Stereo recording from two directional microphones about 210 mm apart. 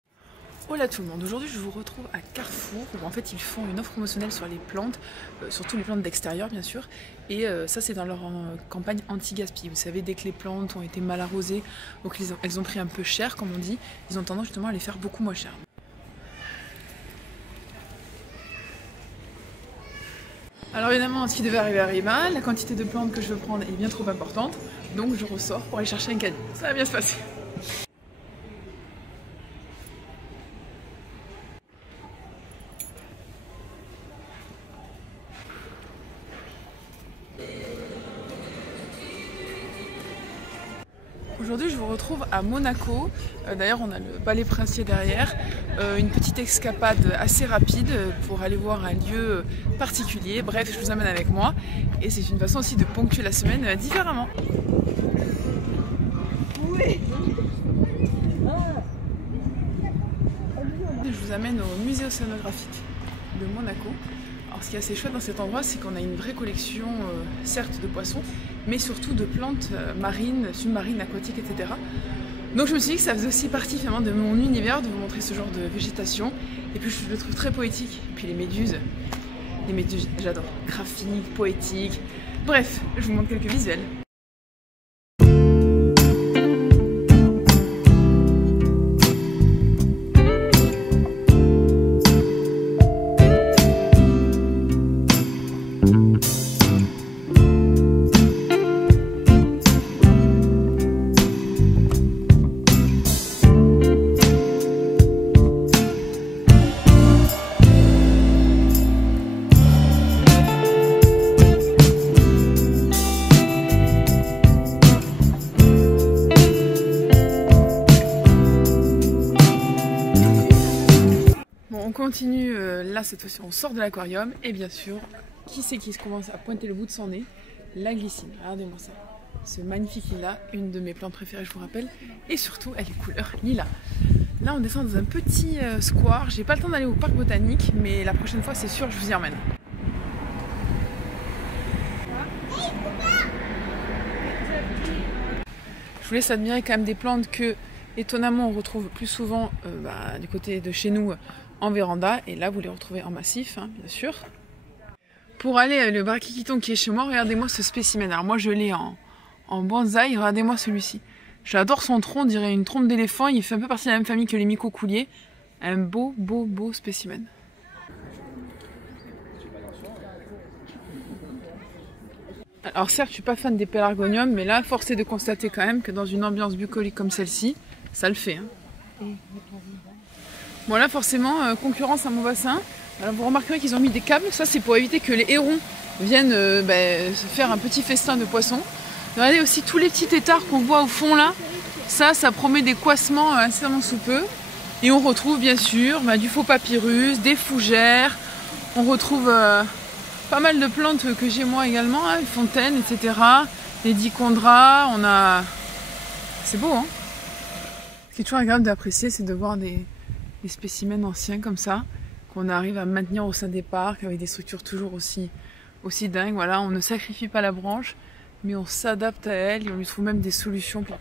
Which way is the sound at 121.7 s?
10° left (ahead or behind).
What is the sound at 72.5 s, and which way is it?
A woman's voice, 5° left (ahead or behind).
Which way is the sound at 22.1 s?
5° left (ahead or behind).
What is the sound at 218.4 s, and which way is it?
Speech, centre (ahead or behind).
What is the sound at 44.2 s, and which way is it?
Speech, 15° left (ahead or behind).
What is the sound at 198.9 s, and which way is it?
Speech, 10° left (ahead or behind).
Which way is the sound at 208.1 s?
10° left (ahead or behind).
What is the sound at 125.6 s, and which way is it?
Speech, 25° right (ahead or behind).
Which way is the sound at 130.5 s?
5° right (ahead or behind).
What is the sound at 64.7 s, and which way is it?
Speech, 5° left (ahead or behind).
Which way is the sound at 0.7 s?
Centre (ahead or behind).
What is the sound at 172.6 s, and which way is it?
Speech, 5° left (ahead or behind).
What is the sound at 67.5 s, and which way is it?
A woman's voice, 5° left (ahead or behind).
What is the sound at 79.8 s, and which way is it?
A woman's voice, 5° left (ahead or behind).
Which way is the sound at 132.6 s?
5° left (ahead or behind).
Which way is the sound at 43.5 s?
10° left (ahead or behind).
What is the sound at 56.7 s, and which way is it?
Speech, 30° right (ahead or behind).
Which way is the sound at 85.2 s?
Centre (ahead or behind).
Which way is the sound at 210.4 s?
Centre (ahead or behind).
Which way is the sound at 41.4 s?
10° left (ahead or behind).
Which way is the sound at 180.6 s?
5° left (ahead or behind).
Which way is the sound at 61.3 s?
Centre (ahead or behind).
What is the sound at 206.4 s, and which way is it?
Speech, 10° left (ahead or behind).